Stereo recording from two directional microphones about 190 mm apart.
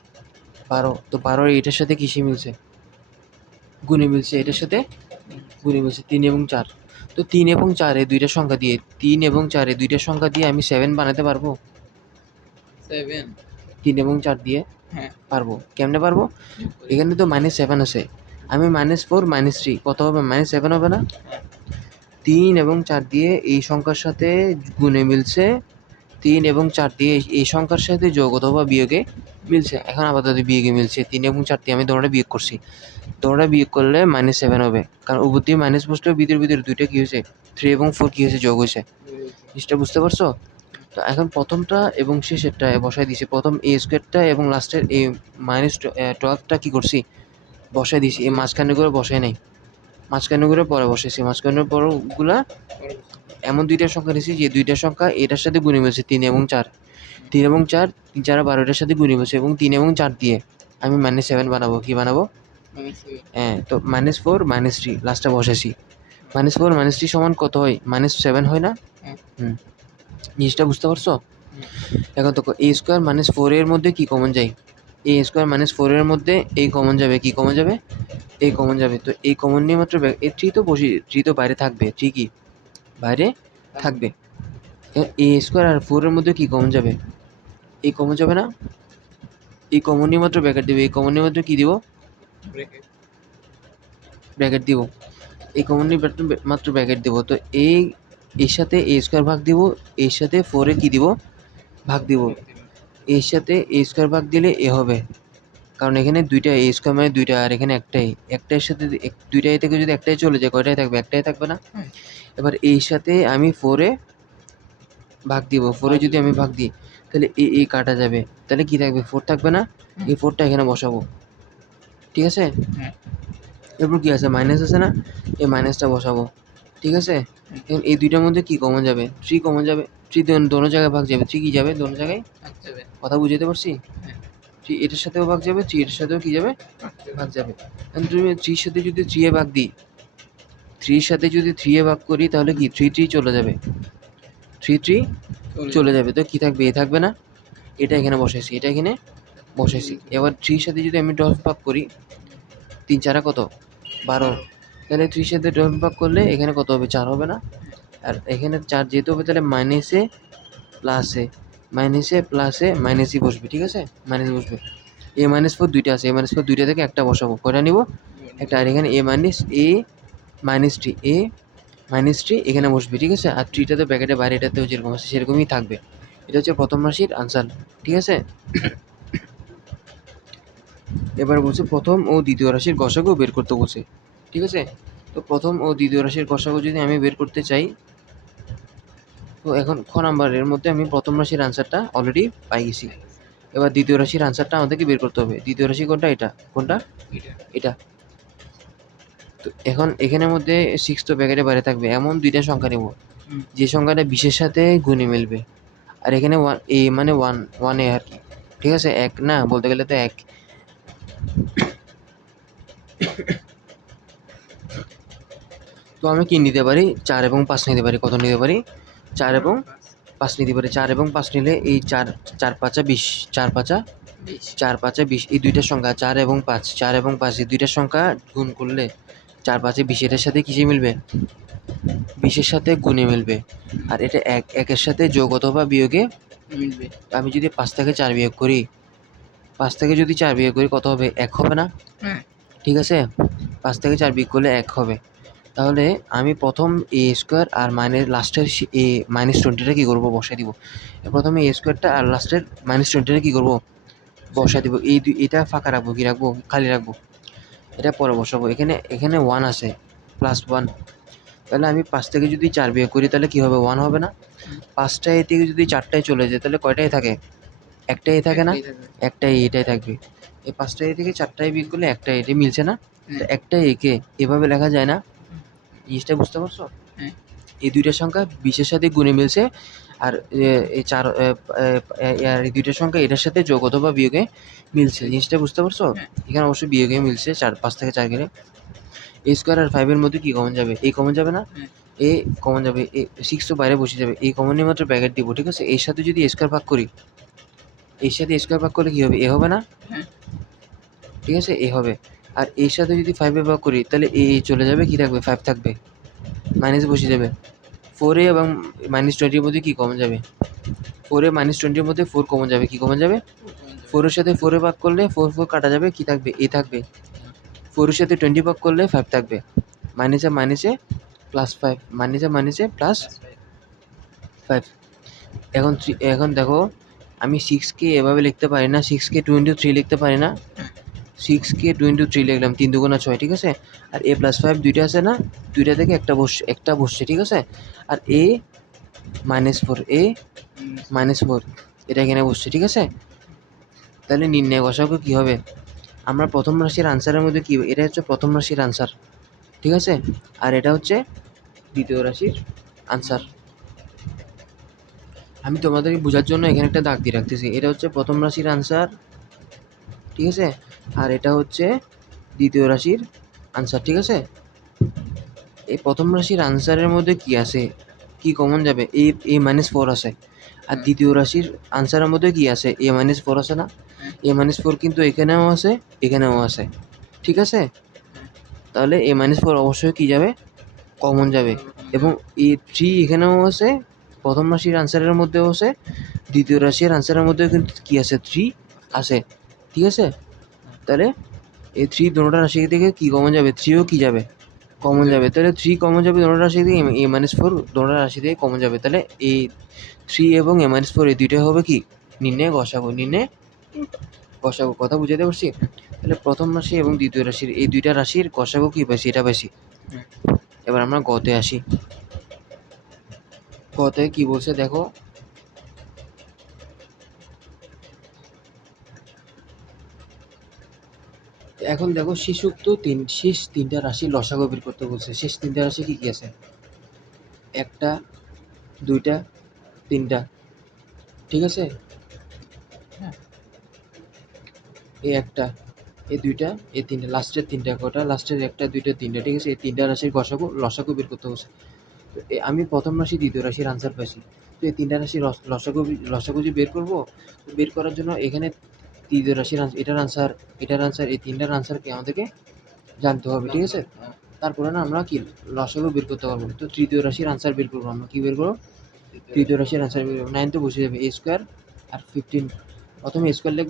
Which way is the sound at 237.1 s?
65° right (ahead or behind).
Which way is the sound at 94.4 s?
65° right (ahead or behind).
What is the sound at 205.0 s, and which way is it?
Speech, 45° right (ahead or behind).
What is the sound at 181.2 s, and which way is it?
Speech, 70° right (ahead or behind).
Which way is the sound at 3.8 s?
50° right (ahead or behind).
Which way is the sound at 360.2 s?
70° right (ahead or behind).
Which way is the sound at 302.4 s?
70° right (ahead or behind).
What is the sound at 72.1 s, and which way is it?
Speech, 70° right (ahead or behind).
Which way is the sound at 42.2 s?
70° right (ahead or behind).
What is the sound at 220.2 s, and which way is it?
Speech, 70° right (ahead or behind).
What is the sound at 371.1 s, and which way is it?
Speech, 70° right (ahead or behind).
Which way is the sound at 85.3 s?
70° right (ahead or behind).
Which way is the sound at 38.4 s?
60° right (ahead or behind).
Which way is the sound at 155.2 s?
70° right (ahead or behind).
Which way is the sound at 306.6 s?
70° right (ahead or behind).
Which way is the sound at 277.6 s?
70° right (ahead or behind).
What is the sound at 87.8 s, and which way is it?
Speech, 60° right (ahead or behind).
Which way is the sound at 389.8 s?
70° right (ahead or behind).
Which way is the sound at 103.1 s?
70° right (ahead or behind).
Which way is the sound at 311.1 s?
70° right (ahead or behind).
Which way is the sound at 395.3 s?
70° right (ahead or behind).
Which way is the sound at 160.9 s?
70° right (ahead or behind).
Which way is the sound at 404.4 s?
45° right (ahead or behind).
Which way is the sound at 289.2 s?
70° right (ahead or behind).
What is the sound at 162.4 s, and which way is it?
Speech, 70° right (ahead or behind).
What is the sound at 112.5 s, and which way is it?
Speech, 65° right (ahead or behind).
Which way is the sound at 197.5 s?
50° right (ahead or behind).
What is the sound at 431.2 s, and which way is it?
Speech, 25° right (ahead or behind).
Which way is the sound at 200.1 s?
70° right (ahead or behind).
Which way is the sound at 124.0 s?
65° right (ahead or behind).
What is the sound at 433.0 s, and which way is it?
Speech, 55° left (ahead or behind).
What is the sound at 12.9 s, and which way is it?
Speech, 55° left (ahead or behind).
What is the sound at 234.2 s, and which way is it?
Speech, 70° right (ahead or behind).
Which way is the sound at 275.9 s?
60° right (ahead or behind).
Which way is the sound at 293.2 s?
70° right (ahead or behind).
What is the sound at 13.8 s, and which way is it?
Speech, 35° right (ahead or behind).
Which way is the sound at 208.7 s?
65° right (ahead or behind).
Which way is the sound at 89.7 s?
65° right (ahead or behind).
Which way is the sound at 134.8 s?
60° right (ahead or behind).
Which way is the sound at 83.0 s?
65° right (ahead or behind).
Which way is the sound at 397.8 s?
50° right (ahead or behind).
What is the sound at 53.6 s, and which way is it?
Speech, 70° right (ahead or behind).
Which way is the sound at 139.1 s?
60° right (ahead or behind).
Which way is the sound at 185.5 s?
60° right (ahead or behind).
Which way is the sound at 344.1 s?
70° right (ahead or behind).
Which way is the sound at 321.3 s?
55° right (ahead or behind).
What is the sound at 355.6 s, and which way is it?
Speech, 60° right (ahead or behind).